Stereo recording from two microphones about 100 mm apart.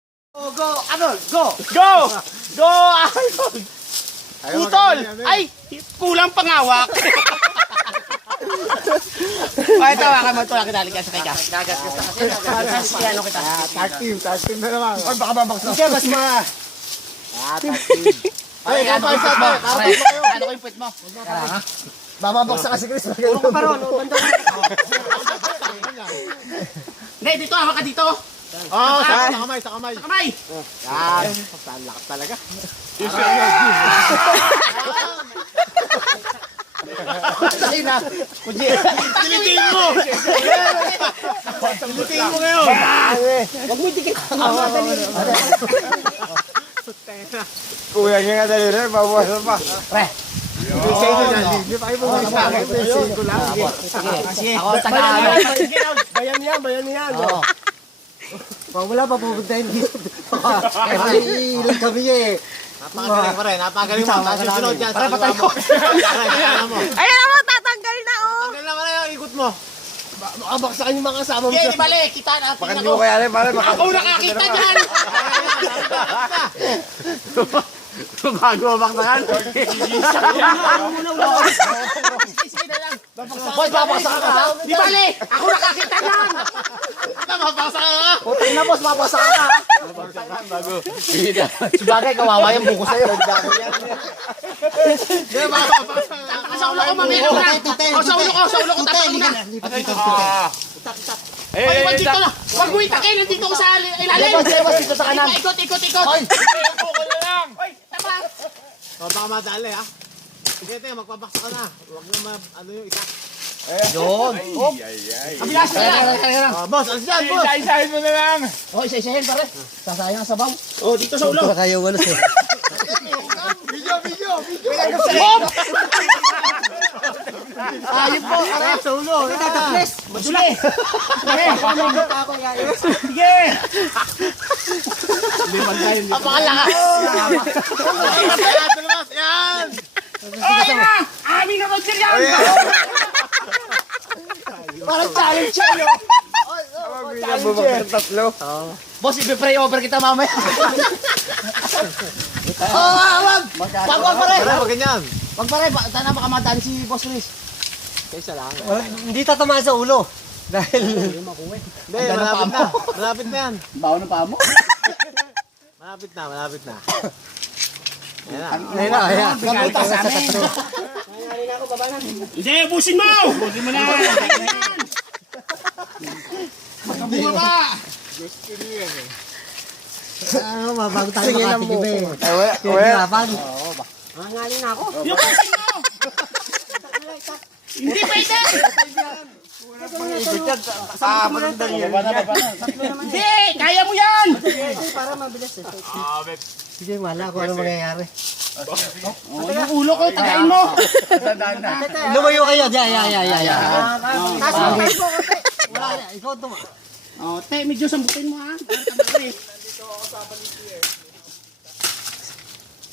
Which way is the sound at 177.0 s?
50° left (ahead or behind).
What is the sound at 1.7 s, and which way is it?
Speech, 5° left (ahead or behind).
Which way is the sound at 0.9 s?
10° left (ahead or behind).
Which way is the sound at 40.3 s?
10° left (ahead or behind).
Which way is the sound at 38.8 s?
25° left (ahead or behind).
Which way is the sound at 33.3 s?
15° left (ahead or behind).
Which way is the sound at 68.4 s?
Centre (ahead or behind).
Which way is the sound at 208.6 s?
85° right.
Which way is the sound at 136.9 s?
30° left (ahead or behind).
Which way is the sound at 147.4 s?
20° left (ahead or behind).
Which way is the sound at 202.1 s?
5° left (ahead or behind).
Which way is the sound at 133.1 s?
20° left (ahead or behind).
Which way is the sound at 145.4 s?
Centre (ahead or behind).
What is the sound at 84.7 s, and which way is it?
Speech, 50° left (ahead or behind).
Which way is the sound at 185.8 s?
40° right (ahead or behind).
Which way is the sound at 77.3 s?
25° left (ahead or behind).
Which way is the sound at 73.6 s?
65° left (ahead or behind).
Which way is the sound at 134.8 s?
25° left (ahead or behind).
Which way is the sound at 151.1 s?
15° left (ahead or behind).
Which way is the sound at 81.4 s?
Centre (ahead or behind).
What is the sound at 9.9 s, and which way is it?
Speech, 10° left (ahead or behind).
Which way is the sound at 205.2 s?
45° right (ahead or behind).